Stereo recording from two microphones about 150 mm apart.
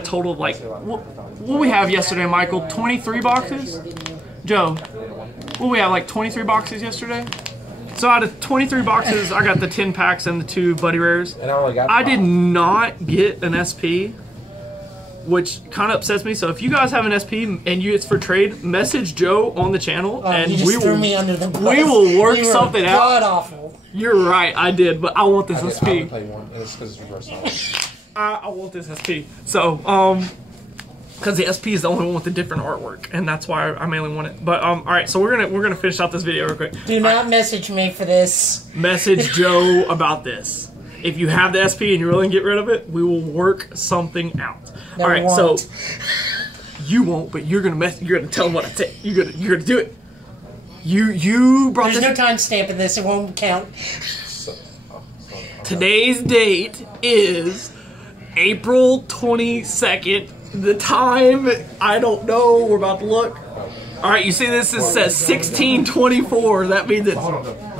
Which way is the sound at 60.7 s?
10° right (ahead or behind).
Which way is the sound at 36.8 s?
45° right (ahead or behind).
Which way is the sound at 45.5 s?
30° right (ahead or behind).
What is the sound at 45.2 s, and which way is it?
Speech, 10° right (ahead or behind).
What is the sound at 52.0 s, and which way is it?
Speech, 60° right (ahead or behind).